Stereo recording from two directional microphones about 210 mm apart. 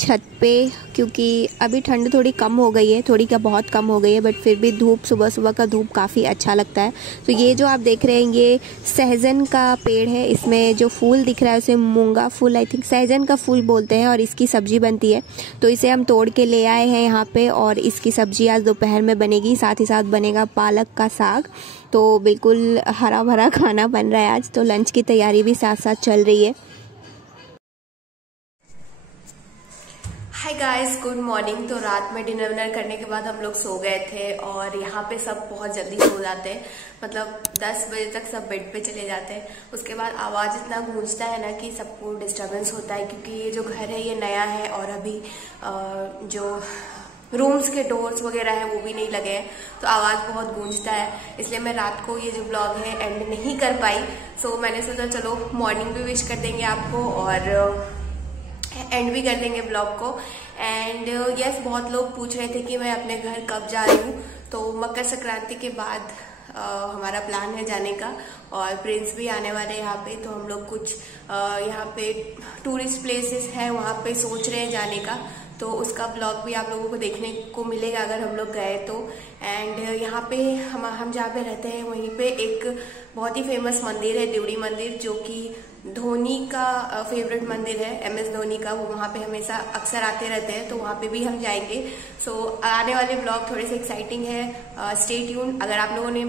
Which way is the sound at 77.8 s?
5° left (ahead or behind).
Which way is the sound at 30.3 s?
5° left (ahead or behind).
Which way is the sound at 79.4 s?
5° left (ahead or behind).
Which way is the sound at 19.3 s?
40° right (ahead or behind).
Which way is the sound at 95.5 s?
5° left (ahead or behind).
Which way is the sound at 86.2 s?
5° left (ahead or behind).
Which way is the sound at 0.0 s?
40° right (ahead or behind).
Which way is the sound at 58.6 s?
5° left (ahead or behind).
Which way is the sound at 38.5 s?
5° left (ahead or behind).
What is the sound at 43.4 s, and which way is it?
A woman's voice, 5° left (ahead or behind).